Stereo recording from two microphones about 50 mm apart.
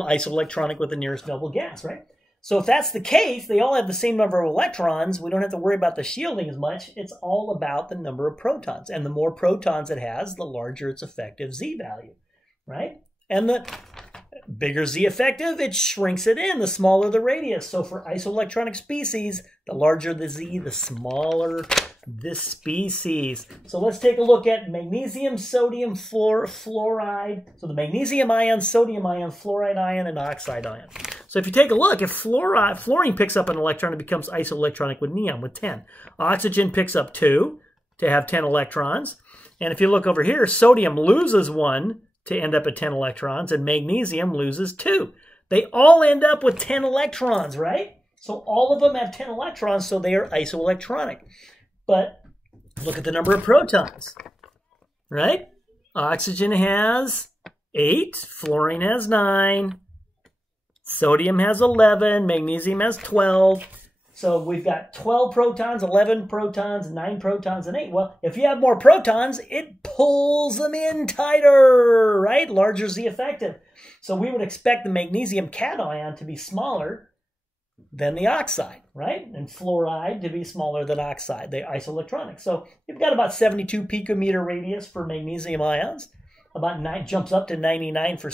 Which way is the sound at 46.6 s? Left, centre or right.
Centre.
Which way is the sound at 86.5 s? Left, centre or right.
Centre.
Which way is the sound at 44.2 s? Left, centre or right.
Left.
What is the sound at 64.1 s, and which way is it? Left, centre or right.
Speech, centre.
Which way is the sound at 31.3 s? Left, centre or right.
Left.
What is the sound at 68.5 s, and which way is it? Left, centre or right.
Speech, left.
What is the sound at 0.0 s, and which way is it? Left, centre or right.
Speech, centre.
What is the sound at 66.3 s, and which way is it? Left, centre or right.
Speech, centre.